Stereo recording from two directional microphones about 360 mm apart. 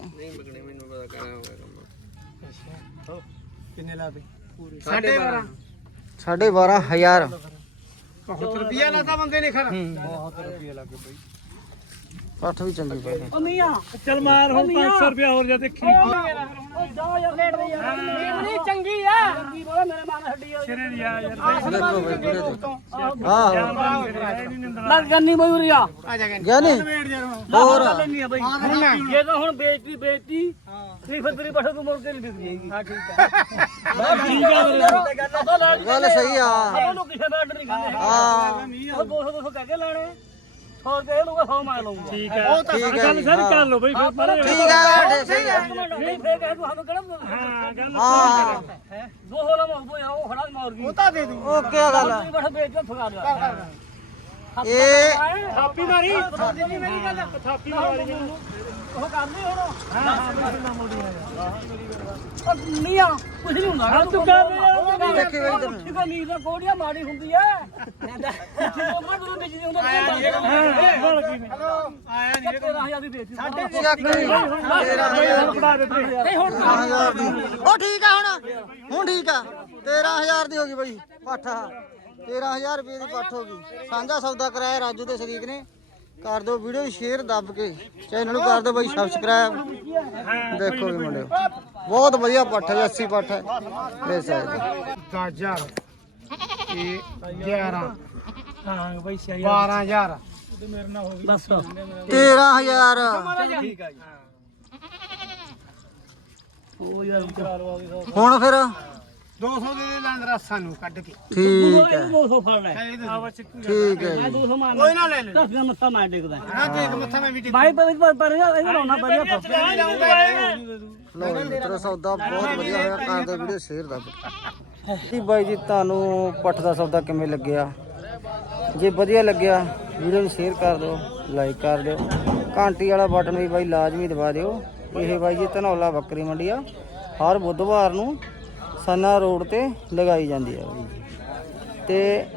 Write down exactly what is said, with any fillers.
ਨਹੀਂ ਬਗਣੇ ਮੈਨੂੰ ਪਤਾ ਕਰਾਂ ਹੋਗਾ ਕੰਮ। ਅੱਛਾ ਹੋ ਕਿੰਨੇ ਲਾ ਦੇ? ਸਾਢੇ ਬਾਰਾਂ ਸਾਢੇ ਬਾਰਾਂ ਹਜ਼ਾਰ। ਬਹੁਤ ਰੁਪਿਆ ਲਾਤਾ ਬੰਦੇ ਨੇ ਖਰਾ। ਬਹੁਤ ਰੁਪਿਆ ਲੱਗੇ ਬਈ। ਅੱਠ ਵੀ ਚੰਗੀ ਪਈ। ਉਹ ਨਹੀਂ ਆ ਚੱਲ ਮਾਰ ਹੁਣ ਪੰਜ ਸੌ ਰੁਪਿਆ ਹੋਰ ਜਾ ਦੇਖੀ। ਉਹ ਜਾ ਯਾਰ ਰੇਟ ਦੇ ਯਾਰ ਨਹੀਂ ਚੰਗੀ ਆ। ਚੰਗੀ ਬੋਲਾ ਮੇਰੇ ਮਾਨ ਹੱਡੀ ਆ ਸਿਰੇ ਦੀ ਆ ਯਾਰ। ਦੇਖੋ ਬਈ ਪੂਰੇ ਤੇ ਆਹ ਲੱਗ ਗੰਨੀ ਬਈ ਆ ਆ ਜਾ ਗੰਨੀ ਹੋਰ ਇਹ ਤਾਂ ਹੁਣ ਵੇਚਦੀ ਵੇਚਦੀ ਨਹੀਂ ਫਿਰ ਤੇਰੀ ਪੱਠਾ ਤੂੰ ਮੁੜ ਕੇ ਨਹੀਂ ਦਿੰਦੀ ਹੈਗੀ। ਹਾਂ ਠੀਕ ਆ ਠੀਕ ਆ ਗੱਲ ਸਹੀ ਆ। ਆਪਾਂ ਨੂੰ ਕਿਸੇ ਦਾ ਆਰਡਰ ਨਹੀਂ ਕਰਦੇ ਹਾਂ। ਉਹ ਦੋ ਸੌ ਦੋ ਸੌ ਕਹਿ ਕੇ ਲੈਣੇ ਸੌ ਰੁਪਏ ਲਊਗਾ ਸੌ ਮੈਂ ਲਊਗਾ। ਠੀਕ ਹੈ ਉਹ ਤਾਂ ਗੱਲ ਸਾਰੀ ਕਰ ਲਓ ਬਈ ਫਿਰ ਪਰ ਠੀਕ ਹੈ ਸਹੀ ਹੈ ਨਹੀਂ ਫੇਰ ਕਹਿ ਤੂੰ ਸਾਨੂੰ ਕਿਹੜਾ ਹਾਂ ਗੱਲ ਹਾਂ ਹੈ ਦੋ ਸੌ ਲਵਾਂ ਉਹ ਯਾਰ ਉਹ ਖੜਾ ਮਾਰ ਗਈ ਉਹ ਤਾਂ ਦੇ ਦੂੰ। ਉਹ ਕੀ ਗੱਲ ਆ ਬੜਾ ਵੇਚ ਕੇ ਫਗਾ ਲਿਆ ਇਹ ਥਾਪੀ ਮਾਰੀ ਜੀ ਮੇਰੀ ਗੱਲ ਥਾਪੀ ਮਾਰੀ ਉਹ ਕਰ ਲਈ ਹੁਣ। ਹਾਂ ਹਾਂ ਨਾ ਮੋੜੀ ਆ ਮੇਰੀ ਗੱਲ ਨਹੀਂ ਆ ਕੁਝ ਨਹੀਂ ਹੁੰਦਾ ਤੂੰ ਕਰ ਰਿਹਾ ਦੇਖੀ ਵੇ ਇਧਰ ਠੀਕ ਆ ਨੀਰ ਦਾ ਕੋੜੀਆ ਮਾੜੀ ਹੁੰਦੀ ਐ ਉਹ ਤੂੰ ਵਿੱਚ ਦੀ ਹੁੰਦਾ ਬਣ ਗਈ ਹੈਲੋ ਆਇਆ ਨਹੀਂ ਤੇਰਾਂ ਹਜ਼ਾਰ ਦੀ ਦੇਤੀ ਸਾਡੇ ਤੇਰਾਂ ਹਜ਼ਾਰ ਪੜਾ ਦੇ ਨਹੀਂ ਹੁਣ ਉਹ ਠੀਕ ਆ ਹੁਣ ਹੁਣ ਠੀਕ ਆ ਤੇਰਾਂ ਹਜ਼ਾਰ ਦੀ ਹੋ ਗਈ ਬਈ ਪੱਠ। ਤੇਰਾਂ ਹਜ਼ਾਰ ਰੁਪਏ ਦੀ ਪੱਠ ਹੋ ਗਈ। ਸਾਂਝਾ ਸੌਦਾ ਕਰਾਇਆ ਰਾਜੂ ਦੇ ਸ਼ਰੀਕ ਨੇ। ਕਰ ਦਿਓ ਵੀਡੀਓ ਸ਼ੇਅਰ ਦੱਬ ਕੇ ਚੈਨਲ ਨੂੰ ਕਰ ਦਿਓ ਬਾਈ ਸਬਸਕ੍ਰਾਈਬ। ਦੇਖੋ ਵੀ ਮੁੰਡਿਓ ਬਹੁਤ ਵਧੀਆ ਪੱਠ ਹੈ ਅੱਸੀ ਪੱਠ ਹੈ ਲੈ ਸਕਦੇ। ਦਸ ਹਜ਼ਾਰ ਇਹ ਗਿਆਰਾਂ ਹਾਂ ਬਾਈ ਸਹੀ ਬਾਰਾਂ ਹਜ਼ਾਰ ਤੇ ਮੇਰੇ ਨਾਲ ਹੋ ਗਈ ਬਸ ਤੇਰਾਂ ਹਜ਼ਾਰ। ਠੀਕ ਆ ਜੀ ਉਹ ਯਾਰ ਹੁਣ ਫਿਰ ਦੋ ਸੌ ਦੇ ਲੈਣ ਰਸਾਂ ਨੂੰ ਕੱਢ ਕੇ। ਠੀਕ ਹੈ ਦੋ ਸੌ ਫੜ ਲੈ ਠੀਕ ਹੈ ਦੋ ਸੌ ਮਾਰ ਕੋਈ ਨਾ ਲੈ ਲੈ ਦਸ ਮੱਥਾ ਮਾਰ ਡੇਕਦਾ ਹਾਂ ਦੇਖ ਮੱਥਾ ਮੈਂ ਵੀ ਬਾਈ ਪਰ ਪਰ ਇਹਨੂੰ ਲਾਉਣਾ ਪੜਿਆ ਲੋ ਮਿੱਤਰੋ ਸੌਦਾ ਬਹੁਤ ਵਧੀਆ ਹੋਇਆ। ਕਰ ਦੇ ਵੀਡੀਓ ਸ਼ੇਅਰ ਦਾ ਜੀ ਬਾਈ ਜੀ। ਤੁਹਾਨੂੰ ਪੱਠ ਦਾ ਸੌਦਾ ਕਿਵੇਂ ਲੱਗਿਆ? ਜੇ ਵਧੀਆ ਲੱਗਿਆ ਵੀਡੀਓ ਨੂੰ ਸ਼ੇਅਰ ਕਰ ਦਿਓ ਲਾਈਕ ਕਰ ਦਿਓ ਘੰਟੀ ਵਾਲਾ ਬਟਨ ਵੀ ਬਾਈ ਲਾਜ਼ਮੀ ਦਬਾ ਦਿਓ। ਇਹ ਬਾਈ ਜੀ ਧਨੌਲਾ ਬੱਕਰੀ ਮੰਡੀ ਆ ਹਰ ਬੁੱਧਵਾਰ ਨੂੰ ਸਨਾ ਰੋਡ ਤੇ ਲਗਾਈ ਜਾਂਦੀ ਹੈ ਬਾਈ ਤੇ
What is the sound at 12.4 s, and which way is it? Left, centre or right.
Speech, centre.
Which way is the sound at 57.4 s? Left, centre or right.
Left.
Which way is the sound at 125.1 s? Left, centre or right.
Centre.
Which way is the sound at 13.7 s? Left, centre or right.
Left.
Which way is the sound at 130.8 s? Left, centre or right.
Centre.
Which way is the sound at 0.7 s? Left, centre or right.
Left.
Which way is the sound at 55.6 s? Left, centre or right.
Left.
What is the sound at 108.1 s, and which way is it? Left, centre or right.
A man's voice, centre.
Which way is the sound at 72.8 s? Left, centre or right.
Centre.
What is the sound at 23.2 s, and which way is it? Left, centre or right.
Speech, centre.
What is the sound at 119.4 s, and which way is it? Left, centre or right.
Speech, left.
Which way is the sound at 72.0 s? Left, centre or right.
Left.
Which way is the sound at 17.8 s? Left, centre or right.
Centre.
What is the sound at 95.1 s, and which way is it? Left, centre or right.
A man's voice, centre.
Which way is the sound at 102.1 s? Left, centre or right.
Centre.